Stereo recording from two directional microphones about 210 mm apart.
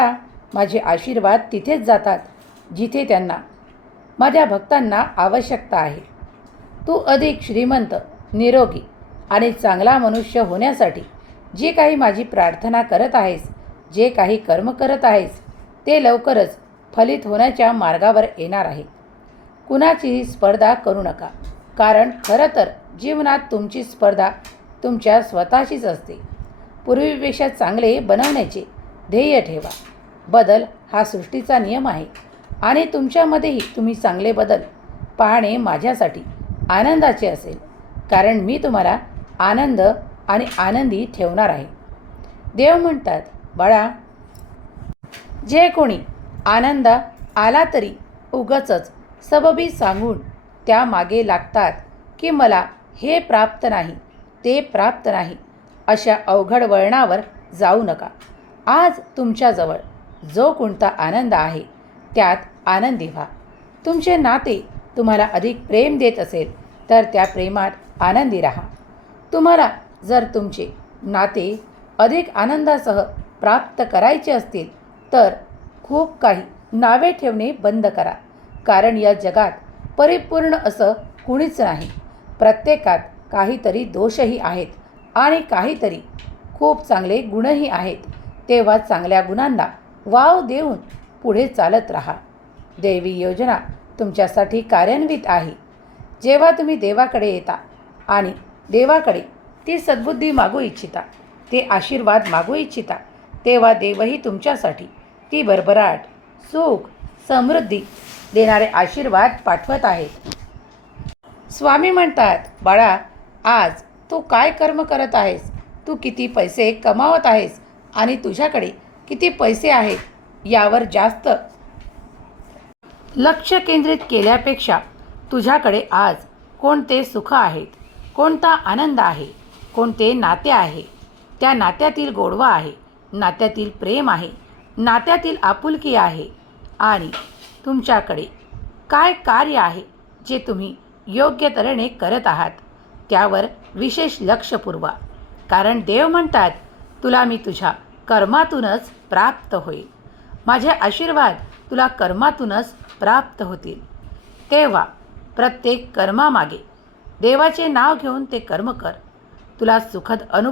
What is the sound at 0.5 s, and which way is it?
A woman's voice, 20° left (ahead or behind).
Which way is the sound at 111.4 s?
20° left (ahead or behind).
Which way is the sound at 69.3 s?
20° left (ahead or behind).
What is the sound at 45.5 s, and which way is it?
Speech, 15° left (ahead or behind).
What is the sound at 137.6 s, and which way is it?
A woman's voice, 10° left (ahead or behind).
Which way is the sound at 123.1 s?
15° left (ahead or behind).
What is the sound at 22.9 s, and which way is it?
A woman's voice, 20° left (ahead or behind).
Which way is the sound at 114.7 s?
20° left (ahead or behind).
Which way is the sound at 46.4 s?
15° left (ahead or behind).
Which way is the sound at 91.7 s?
15° left (ahead or behind).